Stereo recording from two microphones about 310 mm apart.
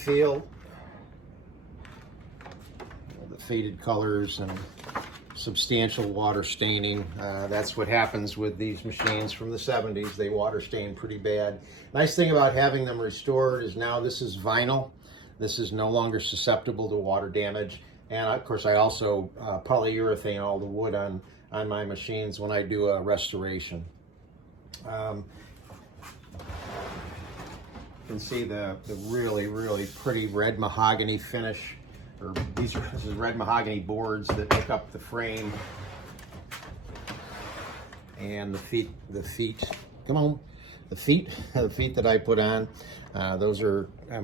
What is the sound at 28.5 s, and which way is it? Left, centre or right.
Speech, centre.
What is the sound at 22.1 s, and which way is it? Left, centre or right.
Speech, centre.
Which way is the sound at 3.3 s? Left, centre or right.
Centre.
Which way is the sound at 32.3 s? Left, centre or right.
Centre.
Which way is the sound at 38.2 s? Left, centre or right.
Centre.